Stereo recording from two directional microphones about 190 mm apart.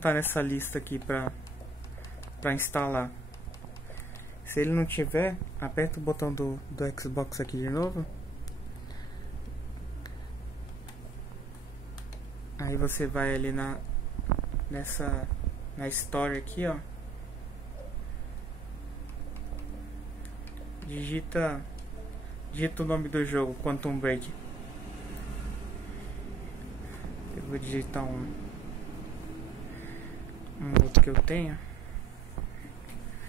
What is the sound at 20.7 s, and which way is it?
Speech, 10° left (ahead or behind).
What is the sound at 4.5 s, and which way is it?
Speech, 10° left (ahead or behind).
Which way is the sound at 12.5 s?
15° left (ahead or behind).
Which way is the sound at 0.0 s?
10° left (ahead or behind).